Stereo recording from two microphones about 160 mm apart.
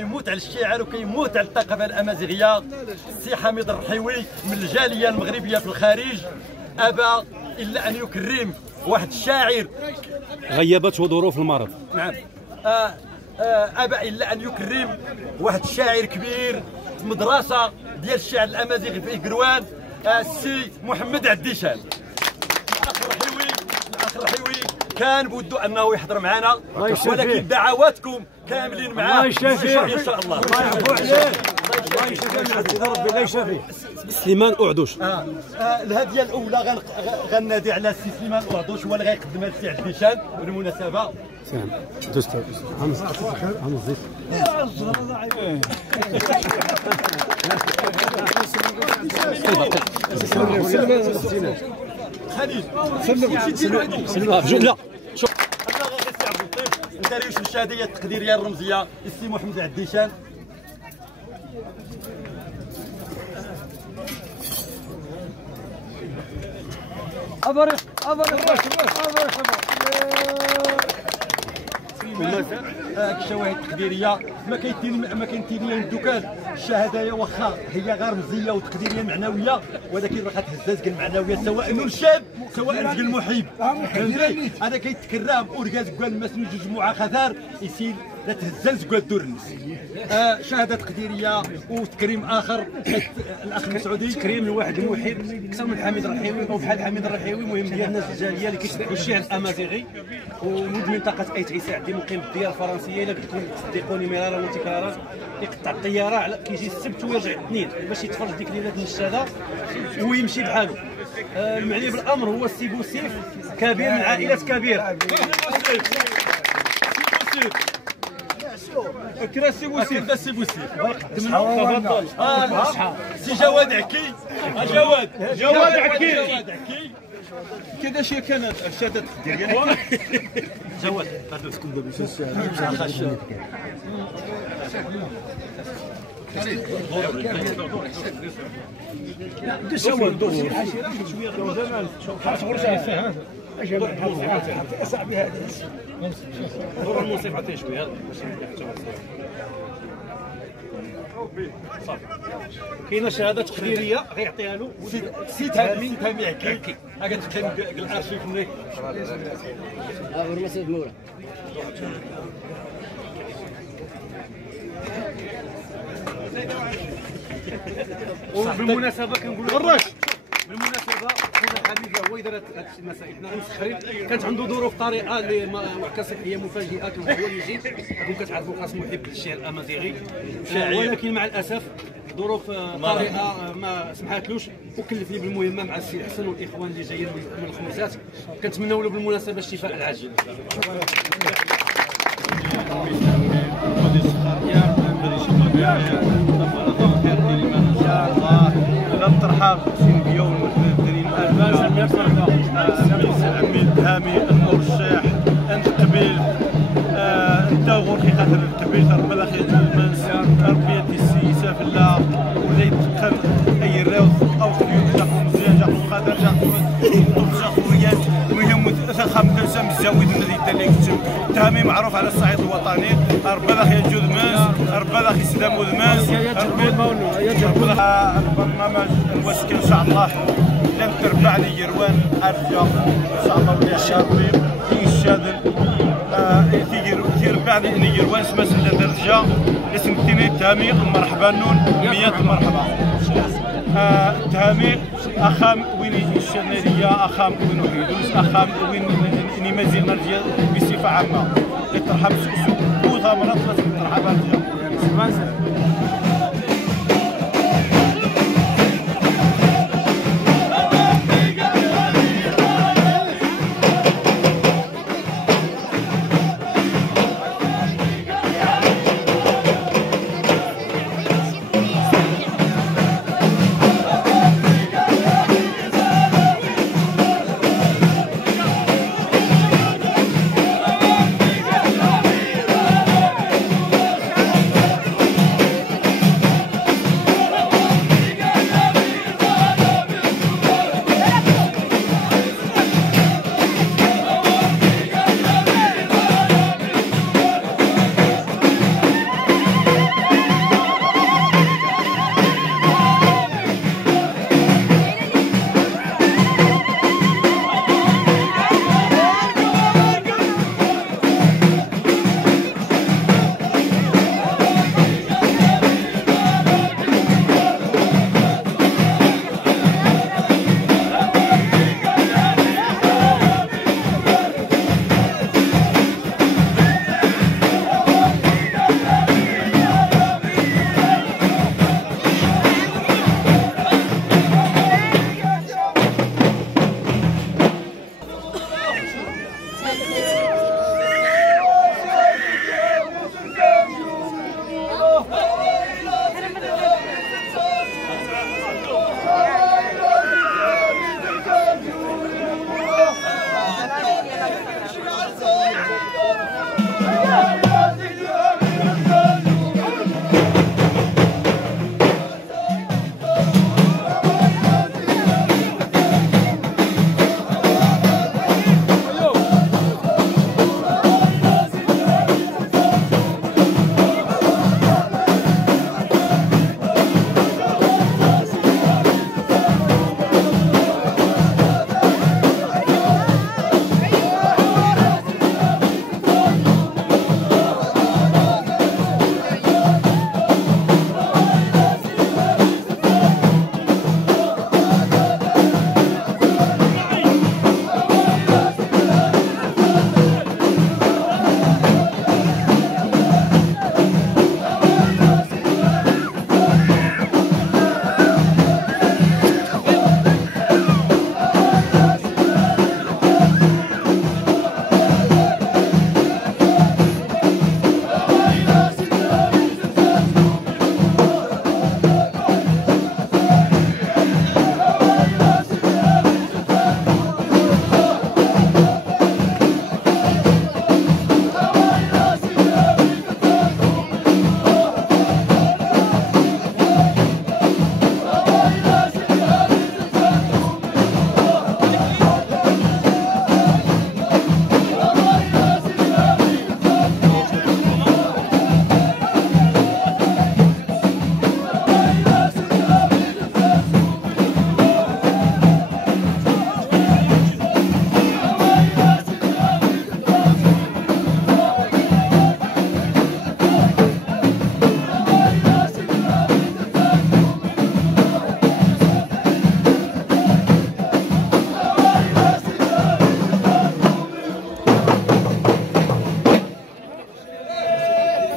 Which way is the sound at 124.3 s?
35° left (ahead or behind).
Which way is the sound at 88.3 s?
35° left (ahead or behind).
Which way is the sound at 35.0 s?
20° right (ahead or behind).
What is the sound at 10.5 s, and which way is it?
A man's voice, 45° right (ahead or behind).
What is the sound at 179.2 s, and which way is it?
A man's voice, 25° left (ahead or behind).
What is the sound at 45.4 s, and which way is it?
Speech, 30° left (ahead or behind).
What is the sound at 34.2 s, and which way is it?
Speech, 40° right (ahead or behind).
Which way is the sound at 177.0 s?
60° right (ahead or behind).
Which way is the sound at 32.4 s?
30° left (ahead or behind).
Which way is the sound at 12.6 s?
10° right (ahead or behind).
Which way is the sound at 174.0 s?
30° left (ahead or behind).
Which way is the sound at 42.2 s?
25° right (ahead or behind).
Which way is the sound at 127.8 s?
90° left.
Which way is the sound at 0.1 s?
5° right (ahead or behind).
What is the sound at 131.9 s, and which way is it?
Speech, 65° left (ahead or behind).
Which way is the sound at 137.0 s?
35° left (ahead or behind).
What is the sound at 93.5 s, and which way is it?
A man's voice, 30° left (ahead or behind).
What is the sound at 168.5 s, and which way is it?
A man's voice, 30° left (ahead or behind).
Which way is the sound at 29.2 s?
10° left (ahead or behind).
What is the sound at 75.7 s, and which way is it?
A man's voice, 30° left (ahead or behind).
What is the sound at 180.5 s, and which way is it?
A man's voice, 35° left (ahead or behind).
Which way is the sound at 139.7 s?
80° left.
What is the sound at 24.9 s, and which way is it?
Speech, 5° right (ahead or behind).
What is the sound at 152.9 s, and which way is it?
A man's voice, 40° left (ahead or behind).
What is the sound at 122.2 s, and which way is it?
Speech, 30° left (ahead or behind).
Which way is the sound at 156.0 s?
30° left (ahead or behind).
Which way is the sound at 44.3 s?
35° left (ahead or behind).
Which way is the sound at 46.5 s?
20° left (ahead or behind).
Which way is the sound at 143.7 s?
55° left (ahead or behind).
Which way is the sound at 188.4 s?
25° left (ahead or behind).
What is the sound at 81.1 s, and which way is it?
A man's voice, 30° left (ahead or behind).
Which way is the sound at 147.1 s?
45° left (ahead or behind).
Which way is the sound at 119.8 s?
25° left (ahead or behind).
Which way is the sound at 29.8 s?
10° right (ahead or behind).